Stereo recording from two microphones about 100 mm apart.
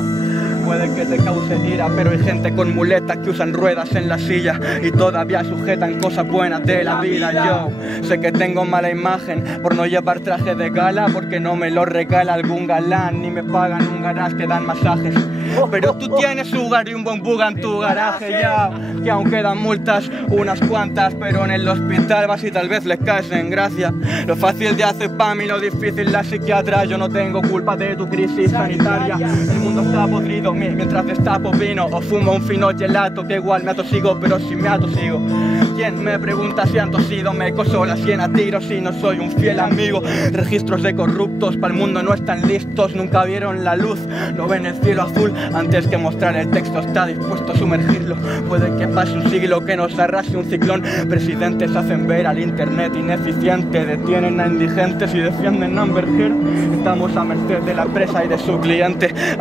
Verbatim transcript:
Puede que te cause ira, pero hay gente con muletas que usan ruedas en la silla y todavía sujetan cosas buenas de la vida. Yo sé que tengo mala imagen por no llevar traje de gala, porque no me lo regala algún galán, ni me pagan un garage que dan masajes. Pero tú tienes Sugar y un buen buga en tu garaje, ya que aún quedan multas, unas cuantas, pero en el hospital vas y tal vez les caes en gracia. Lo fácil de hacer pa' mí, lo difícil la psiquiatra. Yo no tengo culpa de tu crisis sanitaria. El mundo está podrido mientras destapo vino o fumo un fino gelato, que igual me atosigo, pero si me atosigo. ¿Quién me pregunta si han tosido? Me coso la sien a tiros y no soy un fiel amigo. Registros de corruptos para el mundo no están listos, nunca vieron la luz, no ven el cielo azul. Antes que mostrar el texto está dispuesto a sumergirlo. Puede que pase un siglo que nos arrase un ciclón. Presidentes hacen ver al internet ineficiente, detienen a indigentes y defienden a Amber Heard. Estamos a merced de la empresa y de su cliente.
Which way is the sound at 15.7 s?
5° left (ahead or behind).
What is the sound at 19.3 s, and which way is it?
Speech, 10° left (ahead or behind).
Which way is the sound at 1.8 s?
5° right (ahead or behind).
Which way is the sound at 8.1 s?
5° left (ahead or behind).